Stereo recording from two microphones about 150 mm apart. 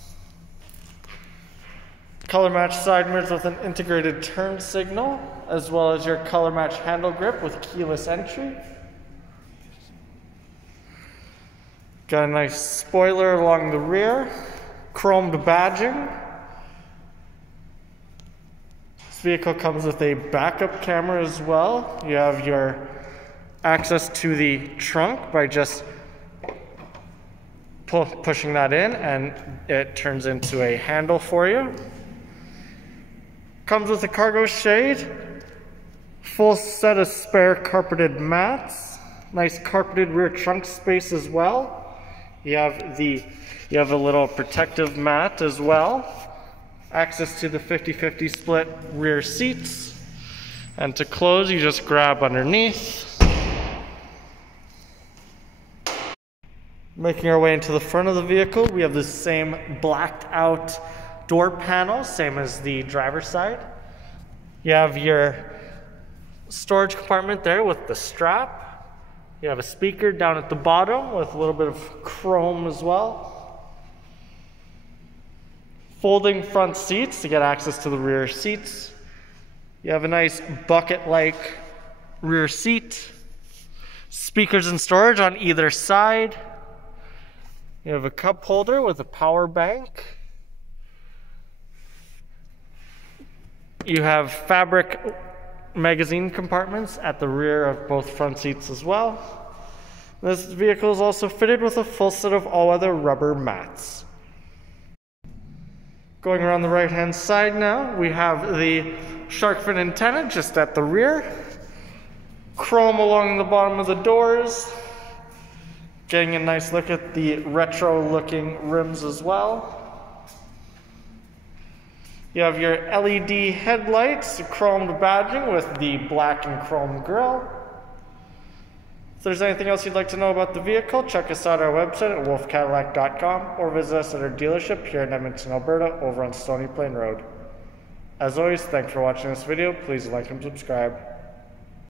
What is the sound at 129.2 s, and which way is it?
A man's voice, 5° right (ahead or behind).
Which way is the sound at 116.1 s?
10° left (ahead or behind).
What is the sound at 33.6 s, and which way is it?
A man's voice, 15° left (ahead or behind).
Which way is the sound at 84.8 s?
45° left (ahead or behind).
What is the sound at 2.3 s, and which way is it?
A man's voice, centre (ahead or behind).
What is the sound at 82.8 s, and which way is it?
Speech, 65° left (ahead or behind).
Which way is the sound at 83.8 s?
45° left (ahead or behind).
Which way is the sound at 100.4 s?
10° left (ahead or behind).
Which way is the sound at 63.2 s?
10° right (ahead or behind).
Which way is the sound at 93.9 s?
10° right (ahead or behind).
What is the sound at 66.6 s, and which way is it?
A woman's voice, 5° right (ahead or behind).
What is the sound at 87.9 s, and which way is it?
Speech, 40° right (ahead or behind).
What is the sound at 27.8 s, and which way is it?
A man's voice, 15° left (ahead or behind).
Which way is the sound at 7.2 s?
10° right (ahead or behind).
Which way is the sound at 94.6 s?
Centre (ahead or behind).